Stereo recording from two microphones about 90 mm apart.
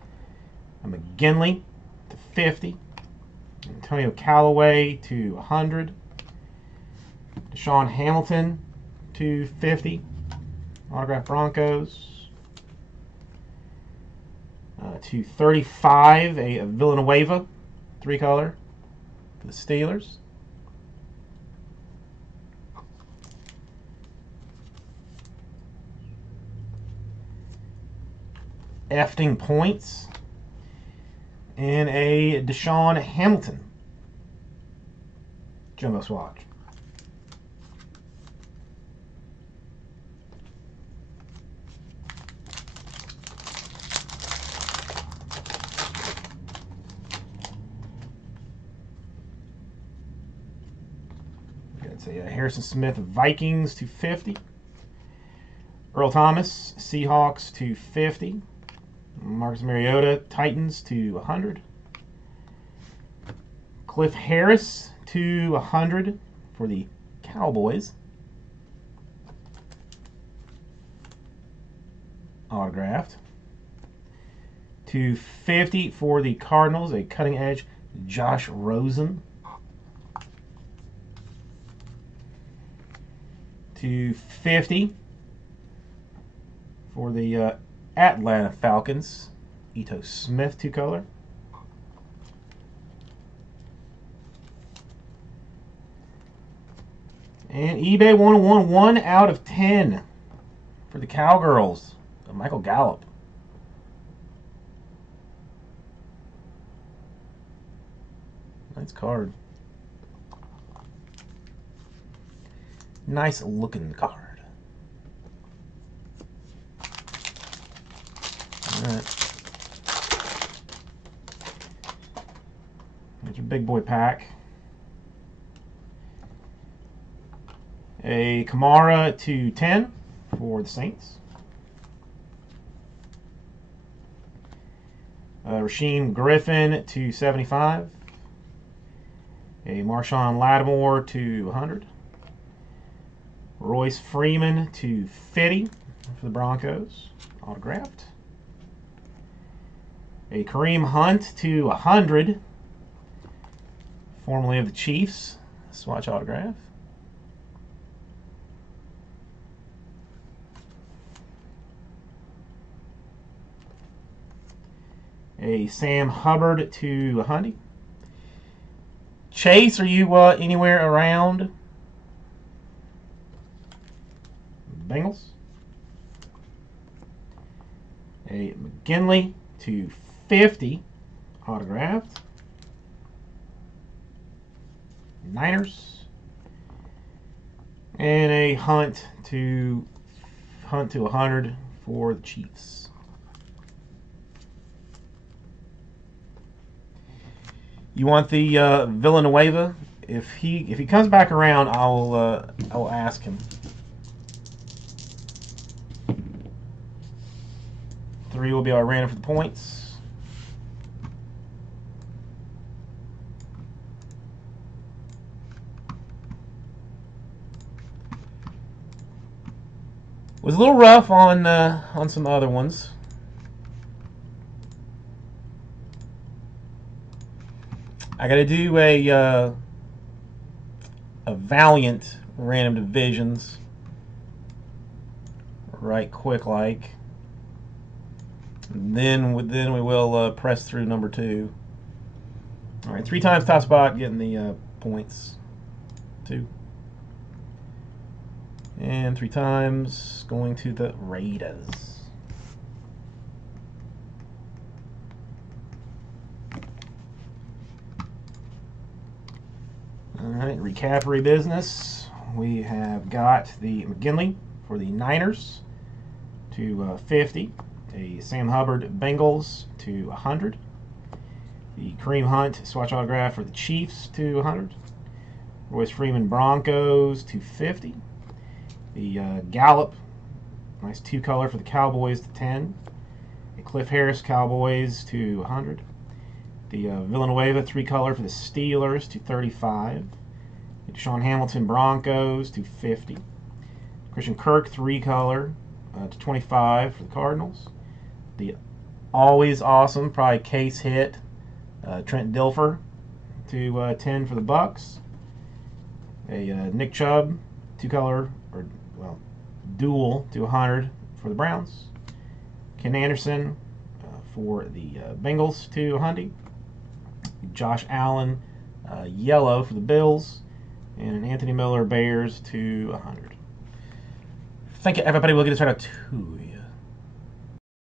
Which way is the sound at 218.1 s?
Centre (ahead or behind).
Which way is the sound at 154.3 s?
5° left (ahead or behind).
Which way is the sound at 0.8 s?
5° left (ahead or behind).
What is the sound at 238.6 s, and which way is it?
Speech, 10° left (ahead or behind).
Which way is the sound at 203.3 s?
10° right (ahead or behind).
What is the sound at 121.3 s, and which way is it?
Typewriter, 5° right (ahead or behind).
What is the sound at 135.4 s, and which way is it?
Speech, 5° left (ahead or behind).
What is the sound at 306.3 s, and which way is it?
Speech, 5° left (ahead or behind).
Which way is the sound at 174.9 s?
10° left (ahead or behind).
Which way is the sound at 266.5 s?
5° left (ahead or behind).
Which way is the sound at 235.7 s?
10° left (ahead or behind).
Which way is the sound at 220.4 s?
15° left (ahead or behind).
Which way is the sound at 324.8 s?
10° left (ahead or behind).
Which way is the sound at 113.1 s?
5° left (ahead or behind).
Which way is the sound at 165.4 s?
10° left (ahead or behind).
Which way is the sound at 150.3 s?
5° left (ahead or behind).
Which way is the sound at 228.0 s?
10° left (ahead or behind).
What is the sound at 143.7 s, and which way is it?
Speech, 5° left (ahead or behind).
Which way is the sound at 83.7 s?
5° left (ahead or behind).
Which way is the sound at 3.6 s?
5° left (ahead or behind).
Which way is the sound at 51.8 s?
5° left (ahead or behind).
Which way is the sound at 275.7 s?
5° left (ahead or behind).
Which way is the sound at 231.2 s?
15° left (ahead or behind).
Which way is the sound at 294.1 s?
5° left (ahead or behind).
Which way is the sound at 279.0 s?
5° left (ahead or behind).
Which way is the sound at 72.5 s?
10° left (ahead or behind).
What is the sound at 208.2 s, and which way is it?
Speech, 5° left (ahead or behind).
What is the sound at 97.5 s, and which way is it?
Speech, 5° left (ahead or behind).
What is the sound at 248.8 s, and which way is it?
Speech, 15° left (ahead or behind).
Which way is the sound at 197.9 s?
15° left (ahead or behind).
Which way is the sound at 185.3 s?
5° left (ahead or behind).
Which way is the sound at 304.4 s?
5° left (ahead or behind).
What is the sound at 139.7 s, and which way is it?
Speech, 5° left (ahead or behind).